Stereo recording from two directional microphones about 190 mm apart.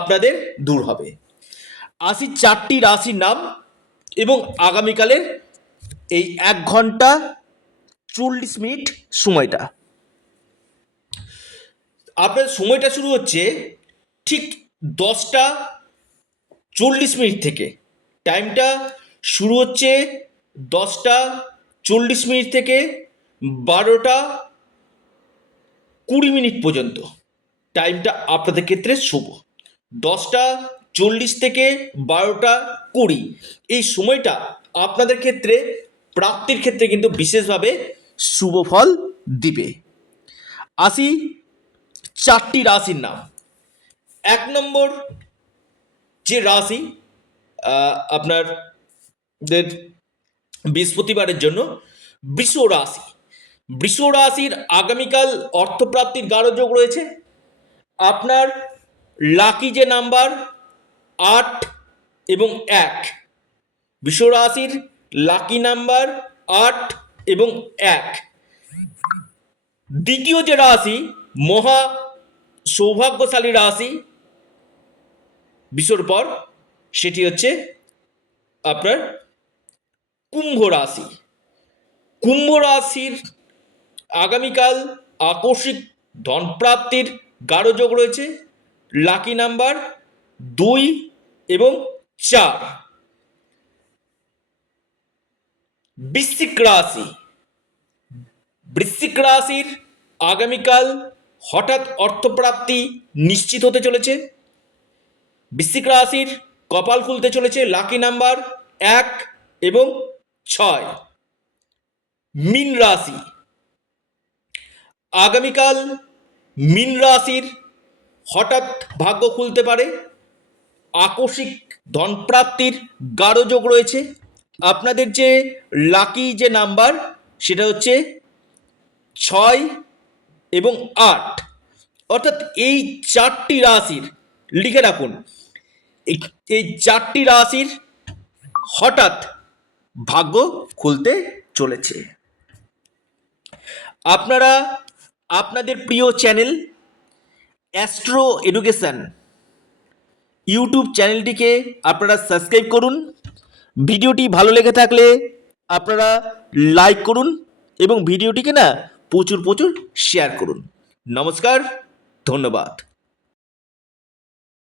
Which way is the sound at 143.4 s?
30° left (ahead or behind).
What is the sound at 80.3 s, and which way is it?
A man's voice, 35° left (ahead or behind).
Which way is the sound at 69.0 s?
60° left (ahead or behind).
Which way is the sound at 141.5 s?
10° left (ahead or behind).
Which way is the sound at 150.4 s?
25° left (ahead or behind).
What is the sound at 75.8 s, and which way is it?
A man's voice, 35° left (ahead or behind).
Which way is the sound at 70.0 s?
35° left (ahead or behind).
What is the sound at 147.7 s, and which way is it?
Speech, 25° left (ahead or behind).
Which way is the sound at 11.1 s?
40° left (ahead or behind).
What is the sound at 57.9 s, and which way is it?
Speech, 35° left (ahead or behind).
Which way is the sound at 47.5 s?
35° left (ahead or behind).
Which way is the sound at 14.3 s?
40° left (ahead or behind).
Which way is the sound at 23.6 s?
35° left (ahead or behind).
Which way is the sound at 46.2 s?
40° left (ahead or behind).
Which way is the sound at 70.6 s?
40° left (ahead or behind).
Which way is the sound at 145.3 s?
30° left (ahead or behind).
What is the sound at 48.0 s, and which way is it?
Speech, 35° left (ahead or behind).